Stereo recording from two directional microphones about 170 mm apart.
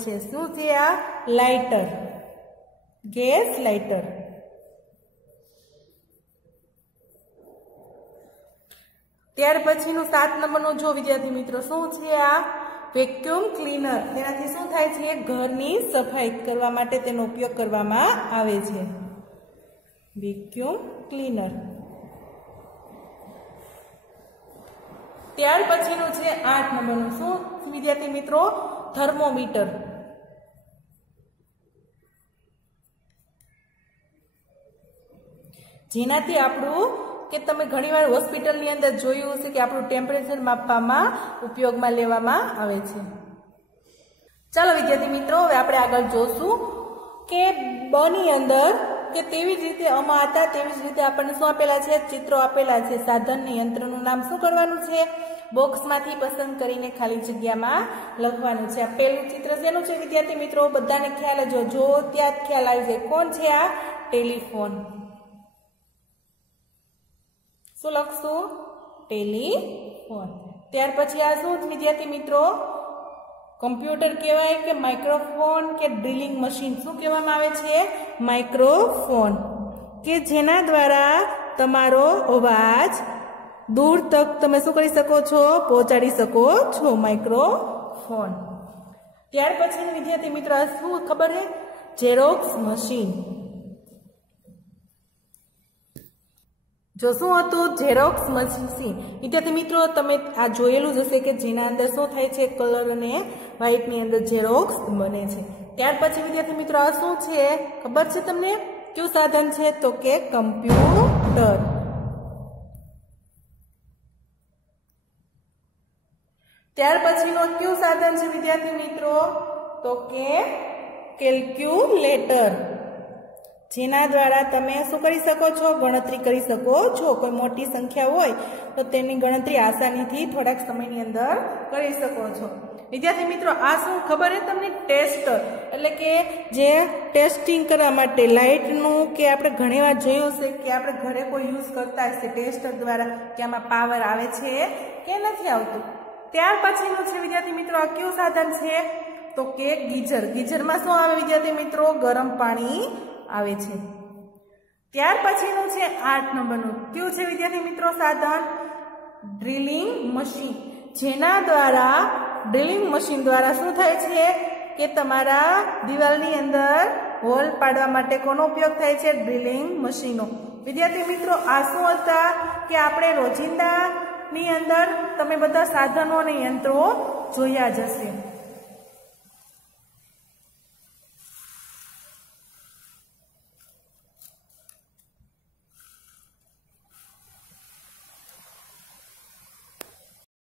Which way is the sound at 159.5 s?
20° left (ahead or behind).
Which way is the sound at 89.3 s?
35° left (ahead or behind).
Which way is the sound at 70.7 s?
35° left (ahead or behind).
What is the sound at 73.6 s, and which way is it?
Speech, 40° left (ahead or behind).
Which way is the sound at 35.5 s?
35° left (ahead or behind).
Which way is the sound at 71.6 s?
30° left (ahead or behind).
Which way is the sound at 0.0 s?
25° left (ahead or behind).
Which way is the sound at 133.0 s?
Centre (ahead or behind).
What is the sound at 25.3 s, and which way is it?
A woman's voice, 30° left (ahead or behind).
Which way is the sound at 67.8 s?
35° left (ahead or behind).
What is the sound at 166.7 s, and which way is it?
A man's voice, 20° left (ahead or behind).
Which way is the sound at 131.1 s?
15° left (ahead or behind).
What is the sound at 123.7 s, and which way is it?
A woman's voice, 45° left (ahead or behind).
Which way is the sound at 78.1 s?
45° left (ahead or behind).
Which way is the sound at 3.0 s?
35° left (ahead or behind).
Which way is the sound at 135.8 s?
35° left (ahead or behind).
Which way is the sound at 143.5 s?
15° left (ahead or behind).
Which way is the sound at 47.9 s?
35° left (ahead or behind).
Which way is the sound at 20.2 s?
40° left (ahead or behind).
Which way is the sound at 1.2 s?
40° left (ahead or behind).